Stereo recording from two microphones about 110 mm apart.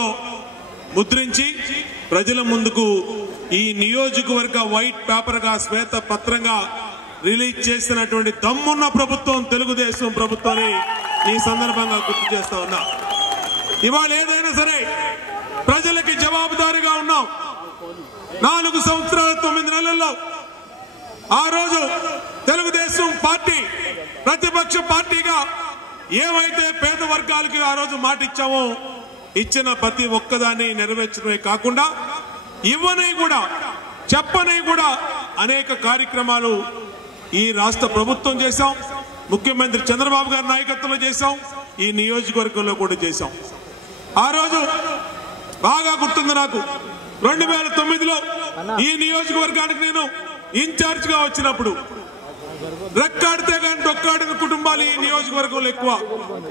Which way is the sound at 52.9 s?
20° right (ahead or behind).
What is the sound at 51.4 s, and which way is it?
A man's voice, 20° right (ahead or behind).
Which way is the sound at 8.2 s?
25° right (ahead or behind).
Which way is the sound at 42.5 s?
25° right (ahead or behind).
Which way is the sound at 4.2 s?
25° right (ahead or behind).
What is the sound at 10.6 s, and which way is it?
A man's voice, 25° left (ahead or behind).